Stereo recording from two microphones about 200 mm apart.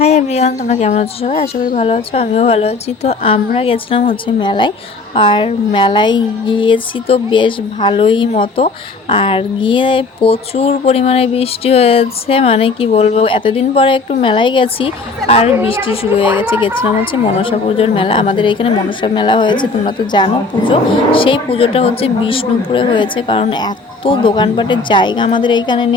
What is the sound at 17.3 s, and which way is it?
A woman's voice, 25° left (ahead or behind).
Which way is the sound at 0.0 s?
35° left (ahead or behind).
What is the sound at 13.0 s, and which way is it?
A woman's voice, 30° left (ahead or behind).